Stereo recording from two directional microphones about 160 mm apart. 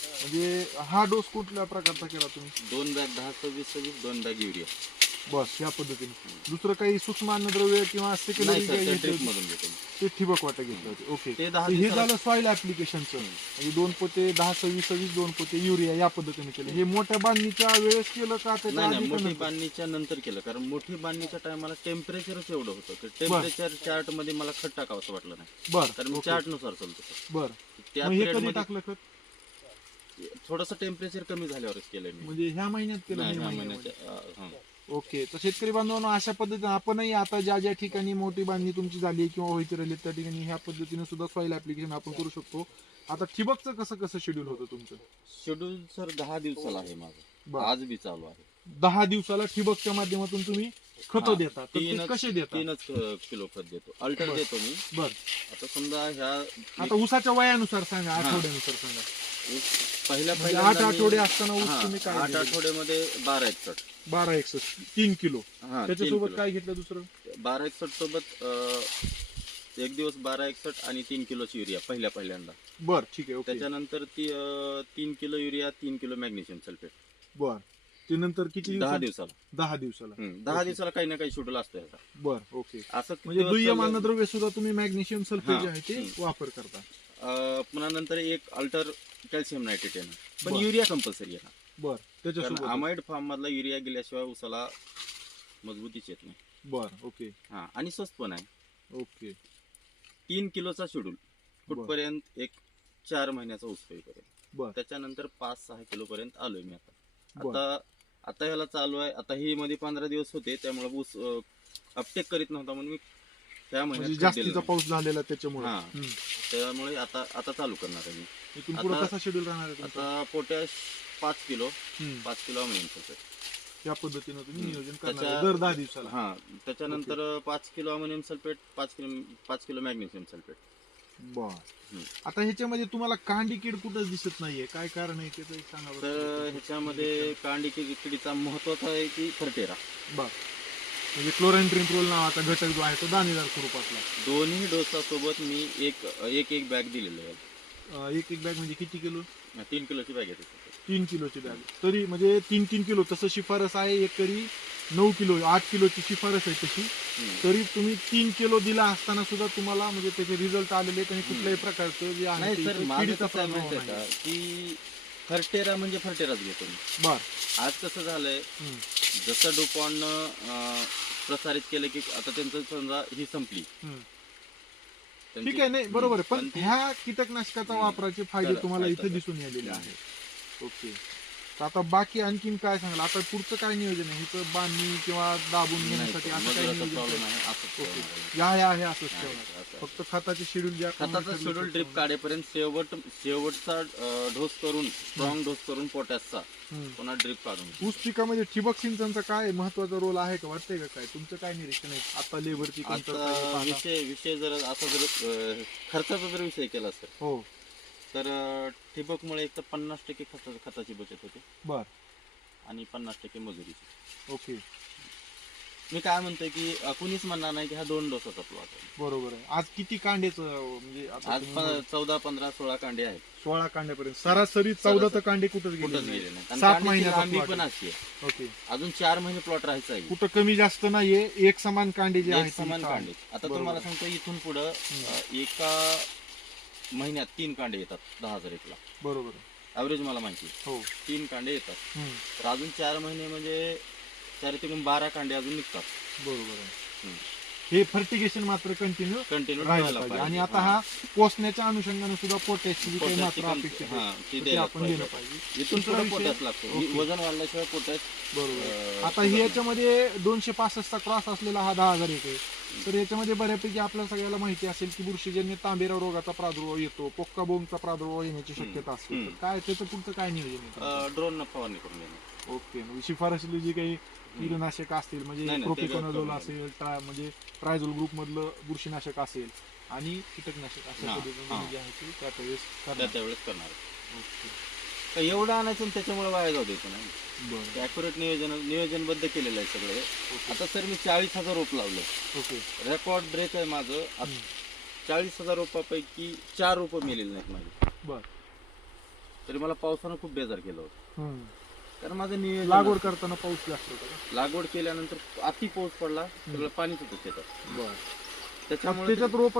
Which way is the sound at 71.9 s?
25° right (ahead or behind).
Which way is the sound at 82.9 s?
20° right (ahead or behind).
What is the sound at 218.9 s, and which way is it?
Speech, 20° right (ahead or behind).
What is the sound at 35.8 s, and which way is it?
Speech, 20° right (ahead or behind).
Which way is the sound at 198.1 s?
30° right (ahead or behind).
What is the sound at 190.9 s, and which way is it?
Speech, 30° right (ahead or behind).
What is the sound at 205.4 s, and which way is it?
Speech, 15° right (ahead or behind).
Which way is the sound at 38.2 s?
25° right (ahead or behind).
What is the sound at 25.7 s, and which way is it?
Speech, 20° right (ahead or behind).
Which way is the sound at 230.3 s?
60° right (ahead or behind).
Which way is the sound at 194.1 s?
15° right (ahead or behind).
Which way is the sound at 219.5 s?
45° right (ahead or behind).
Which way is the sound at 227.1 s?
20° right (ahead or behind).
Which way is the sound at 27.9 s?
20° right (ahead or behind).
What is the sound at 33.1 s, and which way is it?
Speech, 15° right (ahead or behind).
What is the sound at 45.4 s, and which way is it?
Speech, 25° right (ahead or behind).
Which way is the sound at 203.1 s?
20° right (ahead or behind).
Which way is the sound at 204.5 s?
Centre (ahead or behind).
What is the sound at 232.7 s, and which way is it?
Speech, 35° right (ahead or behind).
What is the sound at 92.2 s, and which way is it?
Speech, 25° right (ahead or behind).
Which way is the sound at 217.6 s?
5° right (ahead or behind).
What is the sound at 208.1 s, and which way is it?
Speech, 15° right (ahead or behind).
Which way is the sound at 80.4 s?
25° right (ahead or behind).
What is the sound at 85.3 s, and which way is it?
Speech, 30° right (ahead or behind).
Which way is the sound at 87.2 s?
25° right (ahead or behind).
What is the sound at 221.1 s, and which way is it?
Speech, 30° right (ahead or behind).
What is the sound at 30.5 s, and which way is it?
Speech, 5° right (ahead or behind).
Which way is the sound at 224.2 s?
60° right (ahead or behind).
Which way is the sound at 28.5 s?
25° right (ahead or behind).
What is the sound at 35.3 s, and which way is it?
Speech, 35° right (ahead or behind).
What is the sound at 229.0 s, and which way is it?
Speech, 20° right (ahead or behind).